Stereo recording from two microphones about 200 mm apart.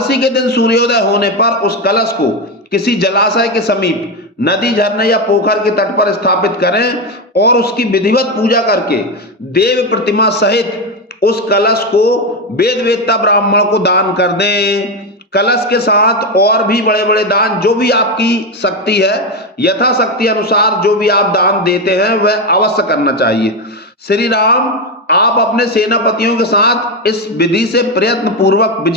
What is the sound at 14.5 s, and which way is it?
A man's voice, 55° left (ahead or behind).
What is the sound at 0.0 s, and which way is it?
A man's voice, 55° left (ahead or behind).